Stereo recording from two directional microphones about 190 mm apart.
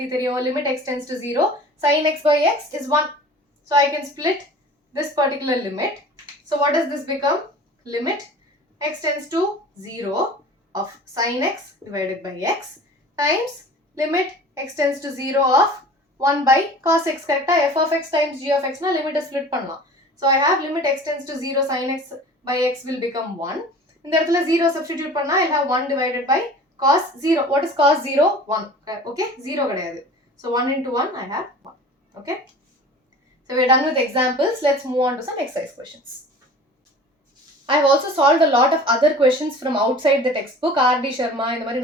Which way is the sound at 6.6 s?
20° right (ahead or behind).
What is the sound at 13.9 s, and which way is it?
A woman's voice, 15° right (ahead or behind).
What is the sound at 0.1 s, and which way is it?
A woman's voice, 15° right (ahead or behind).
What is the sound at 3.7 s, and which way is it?
A woman's voice, 20° right (ahead or behind).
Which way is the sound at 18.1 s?
25° right (ahead or behind).